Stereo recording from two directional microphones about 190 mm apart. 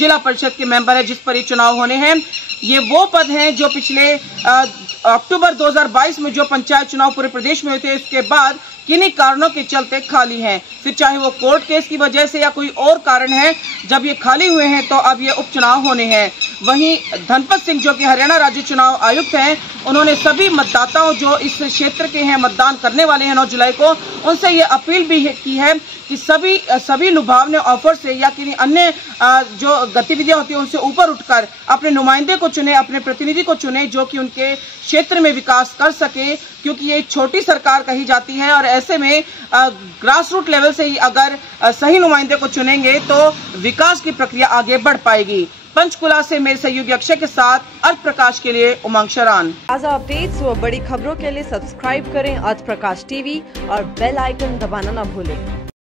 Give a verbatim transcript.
जिला परिषद के मेंबर है जिस पर ये चुनाव होने हैं। ये वो पद हैं जो पिछले अक्टूबर दो हज़ार बाईस में जो पंचायत चुनाव पूरे प्रदेश में हुए थे, इसके बाद किन्हीं कारणों के चलते खाली हैं। फिर चाहे वो कोर्ट केस की वजह से या कोई और कारण है, जब ये खाली हुए हैं तो अब ये उपचुनाव होने हैं। वहीं धनपत सिंह जो कि हरियाणा राज्य चुनाव आयुक्त हैं, उन्होंने सभी मतदाताओं जो इस क्षेत्र के हैं, मतदान करने वाले हैं नौ जुलाई को, उनसे ये अपील भी की है कि सभी सभी लुभावने ऑफर से या किन्हीं अन्य जो गतिविधियां होती है उनसे ऊपर उठकर अपने नुमाइंदे को चुने, अपने प्रतिनिधि को चुने जो कि उनके क्षेत्र में विकास कर सके, क्योंकि ये छोटी सरकार कही जाती है और ऐसे में ग्रास रूट लेवल से ही अगर आ, सही नुमाइंदे को चुनेंगे तो विकास की प्रक्रिया आगे बढ़ पाएगी। पंचकुला से मेरे सहयोगी अक्षय के साथ अर्थ प्रकाश के लिए उमंग शरान। ताज़ा अपडेट्स व बड़ी खबरों के लिए सब्सक्राइब करें अर्थ प्रकाश टीवी और बेल आइकन दबाना न भूलें।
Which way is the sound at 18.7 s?
15° right (ahead or behind).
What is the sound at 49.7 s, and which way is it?
A woman's voice, centre (ahead or behind).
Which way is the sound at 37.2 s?
20° right (ahead or behind).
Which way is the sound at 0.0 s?
15° right (ahead or behind).